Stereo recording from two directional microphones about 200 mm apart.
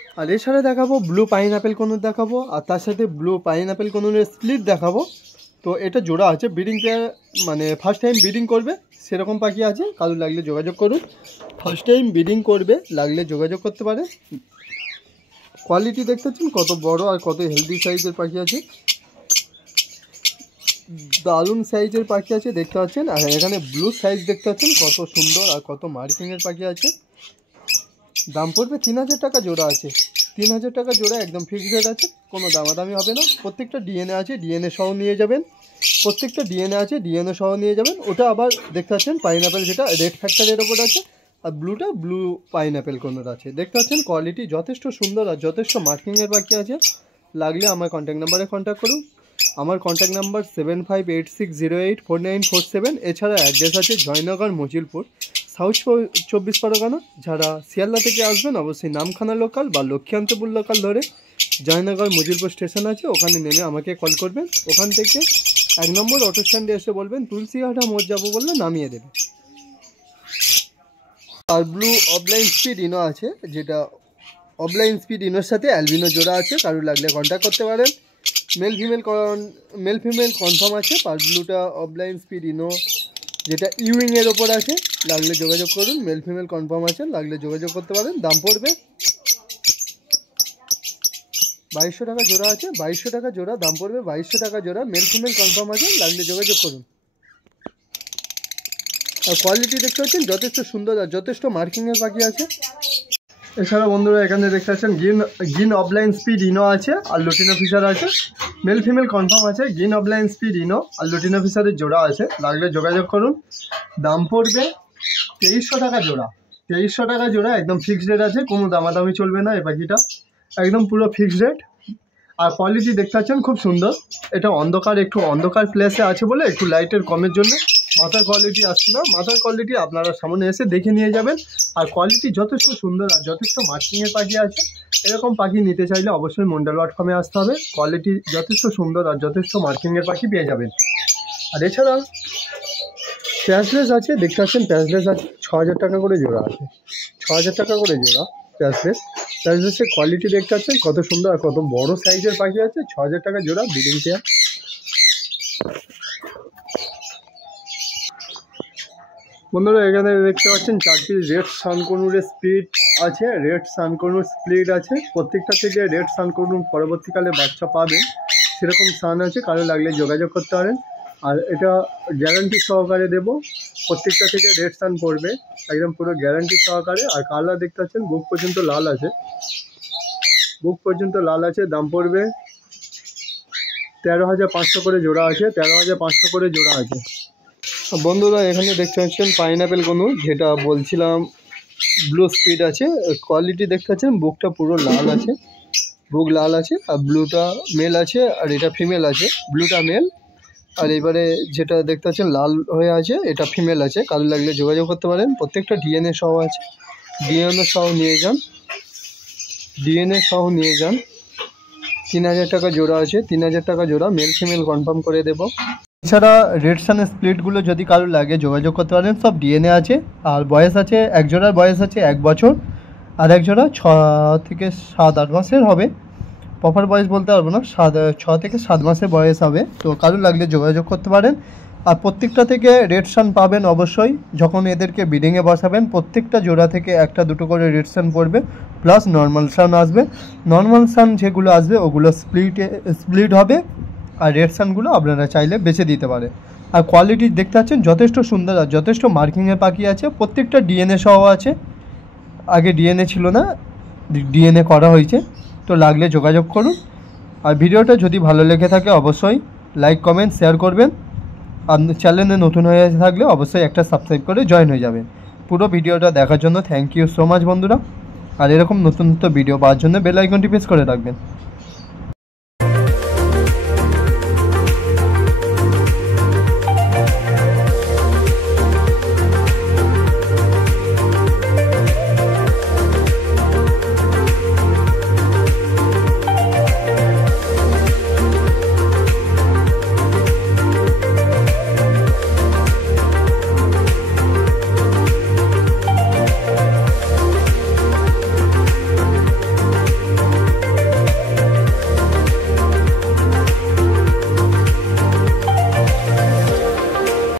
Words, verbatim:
আর এছাড়া দেখাবো blue pineapple conure দেখাবো, আর তার সাথে ব্লু পাইনঅ্যাপেল কনুরের স্প্লিট দেখাবো। তো এটা জোড়া আছে, ব্রিডিং পেয়ার মানে ফার্স্ট টাইম ব্রিডিং করবে সেরকম পাখি আছে, কারোর লাগলে যোগাযোগ করুন। ফার্স্ট টাইম ব্রিডিং করবে, লাগলে যোগাযোগ করতে পারে। কোয়ালিটি দেখতে পাচ্ছেন কত বড় আর কত হেলদি সাইজের পাখি আছে, দারুণ সাইজের পাখি আছে দেখতে পাচ্ছেন। আর এখানে ব্লু সাইজ দেখতে পাচ্ছেন কত সুন্দর আর কত মার্কিংয়ের পাখি আছে। দাম পড়বে তিন হাজার টাকা জোড়া আছে, তিন হাজার টাকা জোড়া একদম ফিক্সড রেট আছে, কোনো দামাদামি হবে না। প্রত্যেকটা ডিএনএ আছে, ডিএনএ সহ নিয়ে যাবেন। প্রত্যেকটা ডিএনএ আছে, ডিএনএ সহ নিয়ে যাবেন। ওটা আবার দেখতে পাচ্ছেন পাইনঅ্যাপেল যেটা রেড ফ্যাক্টরের ওপর আছে, আর ব্লুটা ব্লু পাইনঅ্যাপেল কোনোর আছে। দেখতে পাচ্ছেন কোয়ালিটি যথেষ্ট সুন্দর আর যথেষ্ট মার্কিংয়ের পাখি আছে। লাগলে আমার কন্ট্যাক্ট নাম্বারে কন্ট্যাক্ট করুন। আমার contact number seven five eight six zero eight four nine four seven. এছাড়া অ্যাড্রেস আছে জয়নগর মজিলপুর, সাউথ চব্বিশ পরগনা। যারা শিয়ালদা থেকে আসবেন অবশ্যই নামখানা লোকাল বা লক্ষ্মীকান্তপুর লোকাল ধরে জয়নগর মজিলপুর স্টেশন আছে, ওখানে নেমে আমাকে কল করবেন। ওখান থেকে এক নম্বর অটো স্ট্যান্ডে এসে বলবেন তুলসীহাটা মোড় যাবো বললে নামিয়ে দেবে। আর ব্লু অফলাইন স্পিড ইনো আছে, যেটা অফলাইন স্পিড ইনোর সাথে অ্যালবিনো জোড়া আছে, কারোর লাগলে কন্ট্যাক্ট করতে পারেন। Male female male female confirm আছে। পার ব্লুটা অফলাইন স্পিড ইনো যেটা ইউইংয়ের ওপর আছে, লাগলে যোগাযোগ করুন। মেল ফিমেল কনফার্ম আছে, লাগলে যোগাযোগ করতে পারেন। দাম পড়বে বাইশশো টাকা জোড়া আছে, বাইশশো টাকা জোড়া দাম পড়বে, বাইশশো টাকা জোড়া। মেল ফিমেল কনফার্ম আছে, লাগলে যোগাযোগ করুন। আর কোয়ালিটি দেখতে পাচ্ছেন যথেষ্ট সুন্দর আর যথেষ্ট মার্কিংয়ের পাখি আছে। এছাড়া বন্ধুরা এখানে দেখতে পাচ্ছেন গ্রিন গ্রিন অফলাইন স্পিড ইনো আছে আর লুটিনো ফিশার আছে, মেল ফিমেল কনফার্ম আছে। গ্রিন অফলাইন স্পিড ইনো আর লুটিনো ফিশারের জোড়া আছে, লাগলে যোগাযোগ করুন। দাম পড়বে তেইশশো টাকা জোড়া, তেইশশো টাকা জোড়া একদম ফিক্সড রেট আছে, কোনো দামাদামি চলবে না। এই পাখিটা একদম পুরো ফিক্সড রেট। আর কোয়ালিটি দেখতে পাচ্ছেন খুব সুন্দর। এটা অন্ধকার একটু অন্ধকার প্লেসে আছে বলে একটু লাইটের কমের জন্য মাথার কোয়ালিটি আসছে না। মাথার কোয়ালিটি আপনারা সামনে এসে দেখে নিয়ে যাবেন। আর কোয়ালিটি যথেষ্ট সুন্দর আর যথেষ্ট মার্কিংয়ের পাখি আছে। এরকম পাখি নিতে চাইলে অবশ্যই মন্ডল ডট কমে আসতে হবে। কোয়ালিটি যথেষ্ট সুন্দর আর যথেষ্ট মার্কিংয়ের পাখি পেয়ে যাবেন। আর এছাড়া প্যাসলেস আছে, দেখতে পাচ্ছেন প্যাসলেস আছে, ছ হাজার টাকা করে জোড়া আছে, ছ হাজার টাকা করে জোড়া প্যাসলেস। প্যাসলেসের কোয়ালিটি দেখতে পাচ্ছেন কত সুন্দর আর কত বড় সাইজের পাখি আছে, ছ হাজার টাকা জোড়া ব্রিডিং পেয়ার। বন্ধুরা এখানে দেখতে পাচ্ছেন চারটি রেড সানকনুরের স্পিড আছে, রেড সানকনুর স্প্লিট আছে। প্রত্যেকটা থেকে রেড সানকনুর পরবর্তীকালে বাচ্চা পাবেন সেরকম সান আছে, কারো লাগলে যোগাযোগ করতে পারেন। আর এটা গ্যারান্টি সহকারে দেব, প্রত্যেকটা থেকে রেড সান পড়বে একদম পুরো গ্যারান্টি সহকারে। আর কালার দেখতে পাচ্ছেন বুক পর্যন্ত লাল আছে, বুক পর্যন্ত লাল আছে। দাম পড়বে তেরো হাজার পাঁচশো করে জোড়া আছে, তেরো হাজার পাঁচশো করে জোড়া আছে। বন্ধুরা এখানে দেখতে পাচ্ছেন পাইনাপেল কনুর, যেটা বলছিলাম ব্লু স্পিড আছে। কোয়ালিটি দেখতে পাচ্ছেন বুকটা পুরো লাল আছে, বুক লাল আছে। আর ব্লুটা মেল আছে আর এটা ফিমেল আছে, ব্লুটা মেল। আর এবারে যেটা দেখতে পাচ্ছেন লাল হয়ে আছে এটা ফিমেল আছে, কালো লাগলে যোগাযোগ করতে পারেন। প্রত্যেকটা ডিএনএ সহ আছে, ডিএনএ সহ নিয়ে যান, ডিএনএ সহ নিয়ে যান। তিন হাজার টাকা জোড়া আছে, তিন হাজার টাকা জোড়া, মেল ফিমেল কনফার্ম করে দেবো। এছাড়া রেড সানের স্প্লিটগুলো যদি কারো লাগে যোগাযোগ করতে পারেন, সব ডিএনএ আছে। আর বয়স আছে এক জোড়ার বয়স আছে এক বছর, আর এক জোড়া ছ থেকে সাত আট মাসের হবে। প্রপার বয়স বলতে পারবো না, সাত ছ থেকে সাত মাসের বয়স হবে। তো কারো লাগলে যোগাযোগ করতে পারেন। আর প্রত্যেকটা থেকে রেড সান পাবেন অবশ্যই। যখন এদেরকে ব্রিডিংয়ে বসাবেন প্রত্যেকটা জোড়া থেকে একটা দুটো করে রেড সান পড়বে, প্লাস নর্মাল সান আসবে। নর্মাল সান যেগুলো আসবে ওগুলো স্প্লিটে স্প্লিট হবে, আর রেড সানগুলো আপনারা চাইলে বেছে দিতে পারে। আর কোয়ালিটি দেখতে পাচ্ছেন যথেষ্ট সুন্দর আর যথেষ্ট মার্কিংয়ের পাখি আছে। প্রত্যেকটা ডিএনএ সহ আছে, আগে ডিএনএ ছিল না, ডিএনএ করা হয়েছে। তো লাগলে যোগাযোগ করুন। আর ভিডিওটা যদি ভালো লেগে থাকে অবশ্যই লাইক কমেন্ট শেয়ার করবেন। আর চ্যানেলে নতুন হয়ে থাকলে অবশ্যই একটা সাবস্ক্রাইব করে জয়েন হয়ে যাবেন। পুরো ভিডিওটা দেখার জন্য থ্যাংক ইউ সো মাচ বন্ধুরা। আর এরকম নতুন নতুন ভিডিও পাওয়ার জন্য বেল আইকনটি প্রেস করে রাখবেন।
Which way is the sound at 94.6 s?
5° left (ahead or behind).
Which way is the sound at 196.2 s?
Centre (ahead or behind).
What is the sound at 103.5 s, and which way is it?
Speech, 5° right (ahead or behind).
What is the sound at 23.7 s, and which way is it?
Speech, centre (ahead or behind).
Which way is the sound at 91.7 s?
5° left (ahead or behind).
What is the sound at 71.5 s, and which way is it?
Speech, 5° left (ahead or behind).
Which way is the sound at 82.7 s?
25° left (ahead or behind).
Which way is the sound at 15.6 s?
5° right (ahead or behind).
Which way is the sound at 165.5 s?
5° left (ahead or behind).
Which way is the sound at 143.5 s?
10° right (ahead or behind).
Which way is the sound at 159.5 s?
Centre (ahead or behind).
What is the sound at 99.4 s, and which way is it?
Speech, 15° left (ahead or behind).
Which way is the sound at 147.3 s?
5° right (ahead or behind).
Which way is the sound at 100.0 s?
Centre (ahead or behind).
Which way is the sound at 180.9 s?
Centre (ahead or behind).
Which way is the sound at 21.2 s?
5° right (ahead or behind).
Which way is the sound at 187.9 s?
Centre (ahead or behind).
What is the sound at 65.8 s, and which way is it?
Speech, centre (ahead or behind).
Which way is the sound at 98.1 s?
15° left (ahead or behind).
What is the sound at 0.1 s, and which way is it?
Speech, centre (ahead or behind).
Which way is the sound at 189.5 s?
5° right (ahead or behind).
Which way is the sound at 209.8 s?
5° right (ahead or behind).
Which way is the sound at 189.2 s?
10° left (ahead or behind).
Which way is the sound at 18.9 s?
25° left (ahead or behind).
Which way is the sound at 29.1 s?
5° right (ahead or behind).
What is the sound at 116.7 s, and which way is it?
Speech, 5° right (ahead or behind).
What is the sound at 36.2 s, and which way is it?
Speech, 5° right (ahead or behind).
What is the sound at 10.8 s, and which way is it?
Speech, 25° left (ahead or behind).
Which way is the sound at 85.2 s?
Centre (ahead or behind).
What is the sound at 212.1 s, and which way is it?
Speech, 5° right (ahead or behind).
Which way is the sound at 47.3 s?
Centre (ahead or behind).